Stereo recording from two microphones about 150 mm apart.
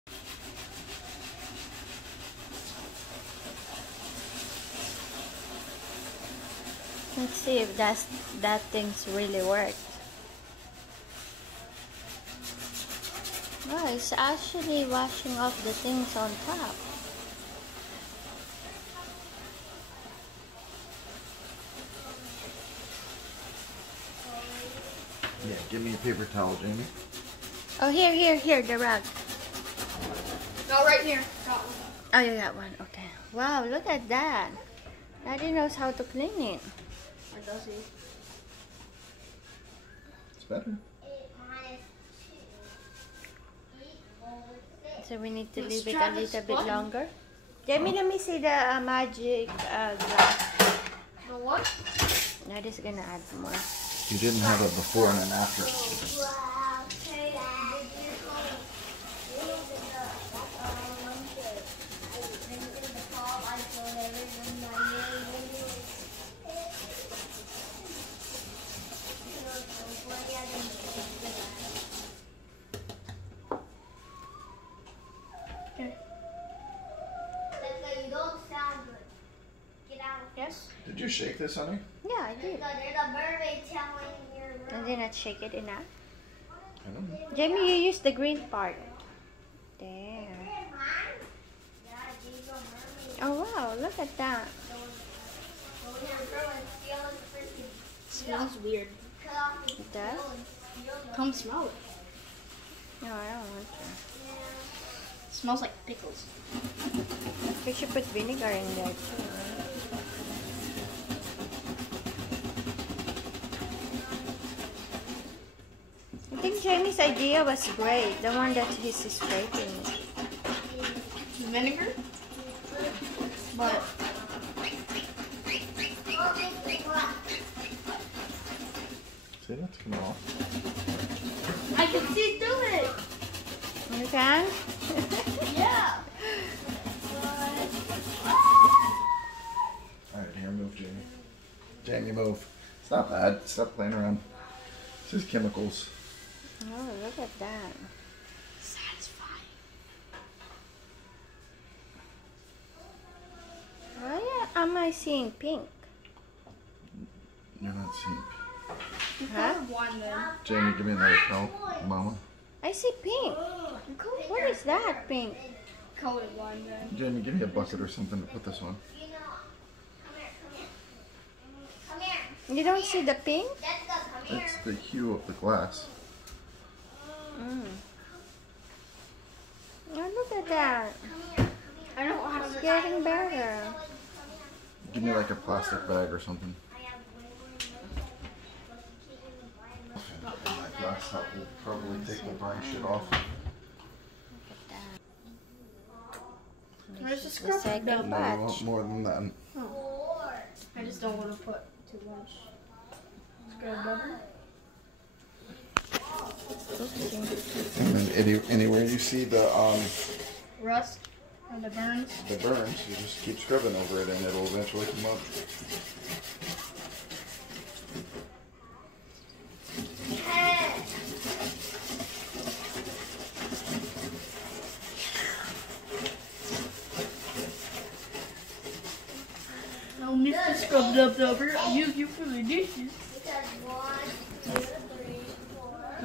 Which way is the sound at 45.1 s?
5° left (ahead or behind).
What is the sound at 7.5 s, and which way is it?
A woman's voice, 10° left (ahead or behind).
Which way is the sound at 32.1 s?
15° left (ahead or behind).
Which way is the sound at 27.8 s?
25° left (ahead or behind).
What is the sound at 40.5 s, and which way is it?
Speech, 35° right (ahead or behind).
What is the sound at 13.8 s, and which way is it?
Speech, 25° left (ahead or behind).